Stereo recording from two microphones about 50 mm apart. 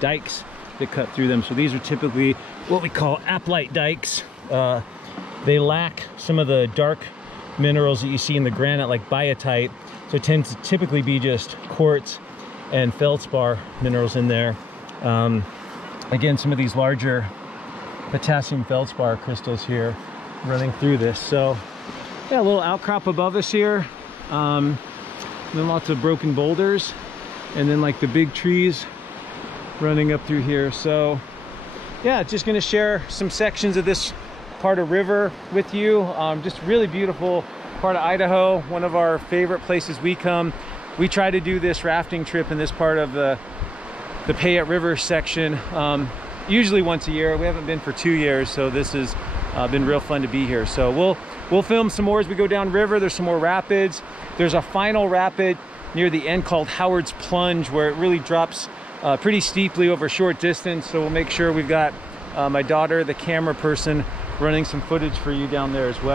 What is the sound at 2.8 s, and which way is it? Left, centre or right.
Speech, right.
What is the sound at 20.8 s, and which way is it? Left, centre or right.
Speech, right.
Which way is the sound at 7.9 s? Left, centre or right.
Right.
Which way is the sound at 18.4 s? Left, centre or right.
Right.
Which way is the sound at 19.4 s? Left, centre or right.
Right.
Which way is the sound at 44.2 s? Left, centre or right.
Centre.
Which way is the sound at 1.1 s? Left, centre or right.
Right.